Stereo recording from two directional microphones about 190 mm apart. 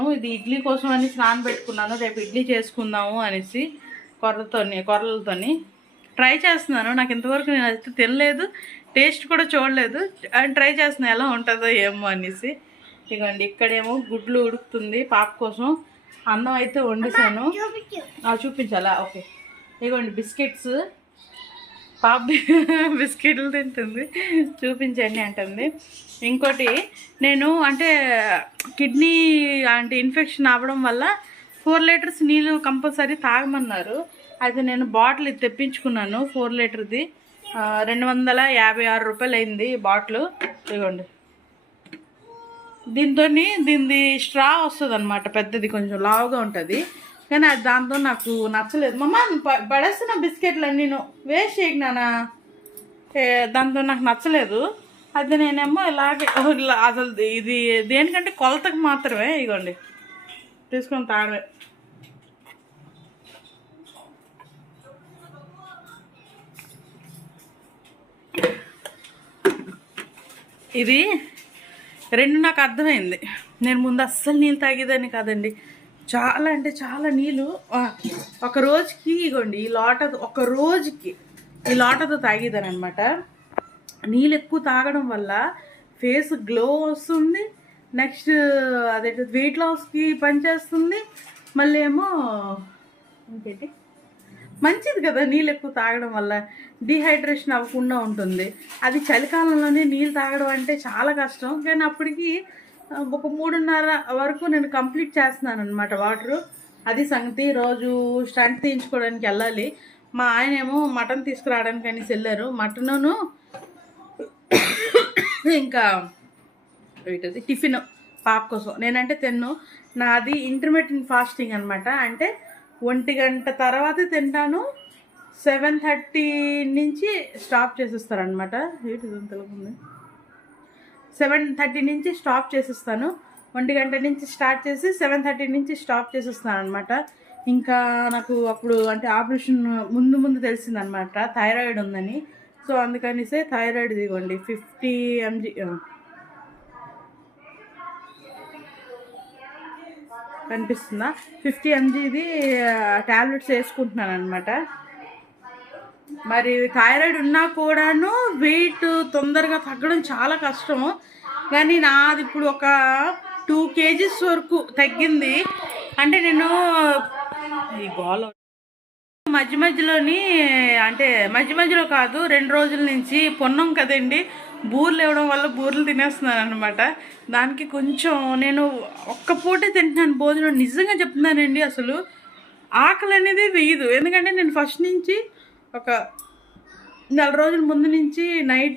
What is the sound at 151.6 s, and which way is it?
A woman's voice, 15° left (ahead or behind).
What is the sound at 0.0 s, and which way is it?
Speech, 10° left (ahead or behind).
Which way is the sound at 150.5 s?
5° left (ahead or behind).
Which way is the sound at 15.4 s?
10° right (ahead or behind).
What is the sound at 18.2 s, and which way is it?
Speech, 25° right (ahead or behind).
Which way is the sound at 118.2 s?
5° left (ahead or behind).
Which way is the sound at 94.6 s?
15° left (ahead or behind).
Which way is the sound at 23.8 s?
Centre (ahead or behind).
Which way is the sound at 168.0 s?
5° left (ahead or behind).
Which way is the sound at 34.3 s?
10° left (ahead or behind).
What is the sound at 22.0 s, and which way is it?
A woman's voice, 5° right (ahead or behind).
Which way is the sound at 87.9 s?
15° left (ahead or behind).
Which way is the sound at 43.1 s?
Centre (ahead or behind).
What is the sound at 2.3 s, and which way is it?
A woman's voice, 5° left (ahead or behind).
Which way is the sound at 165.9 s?
5° left (ahead or behind).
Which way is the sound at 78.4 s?
10° left (ahead or behind).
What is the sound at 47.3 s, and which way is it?
A woman's voice, 5° left (ahead or behind).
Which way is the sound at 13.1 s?
20° right (ahead or behind).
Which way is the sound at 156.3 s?
15° left (ahead or behind).